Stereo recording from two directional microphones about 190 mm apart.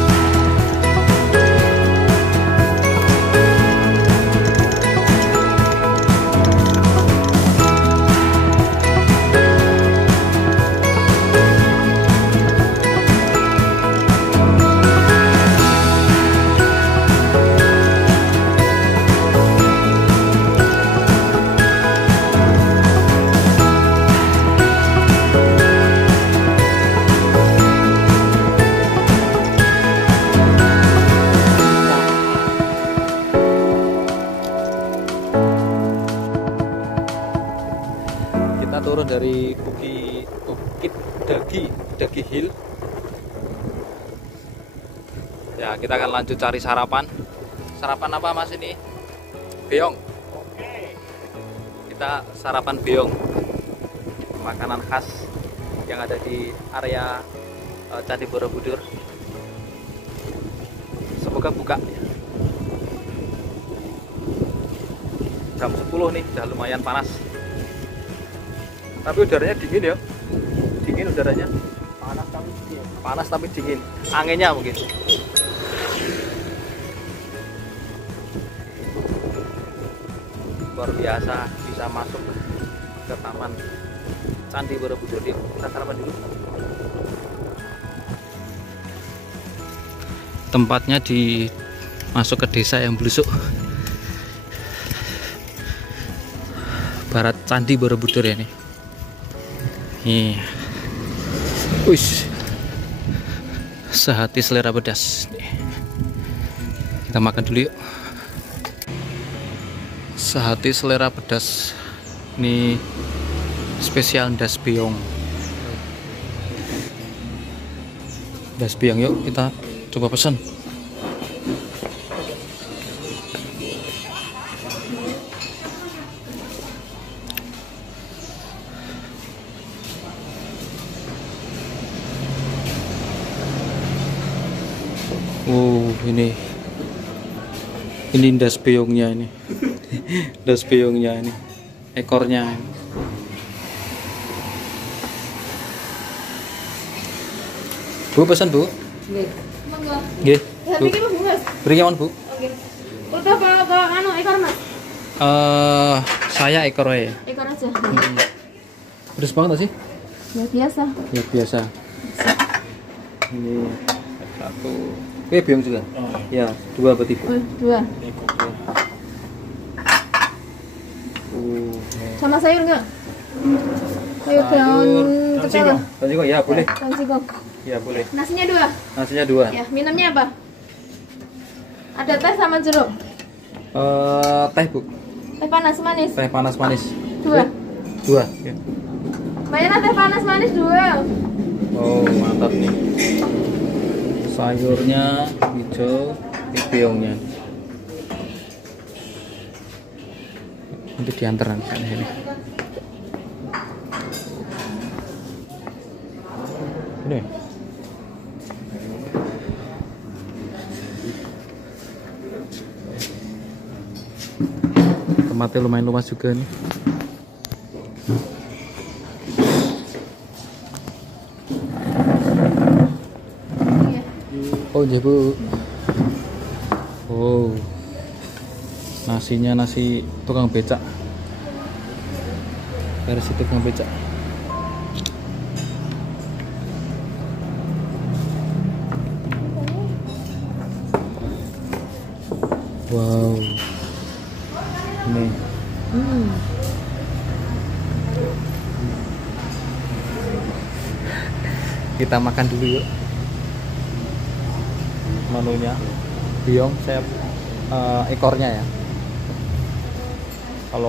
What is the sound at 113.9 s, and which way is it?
A man's voice, 5° right (ahead or behind).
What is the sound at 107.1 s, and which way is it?
A man's voice, 5° right (ahead or behind).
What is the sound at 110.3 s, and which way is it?
A man's voice, centre (ahead or behind).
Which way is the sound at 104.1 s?
Centre (ahead or behind).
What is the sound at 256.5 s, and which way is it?
Speech, 15° right (ahead or behind).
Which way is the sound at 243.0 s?
25° right (ahead or behind).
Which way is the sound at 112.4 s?
5° right (ahead or behind).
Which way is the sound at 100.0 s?
10° right (ahead or behind).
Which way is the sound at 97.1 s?
5° right (ahead or behind).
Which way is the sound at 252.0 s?
Centre (ahead or behind).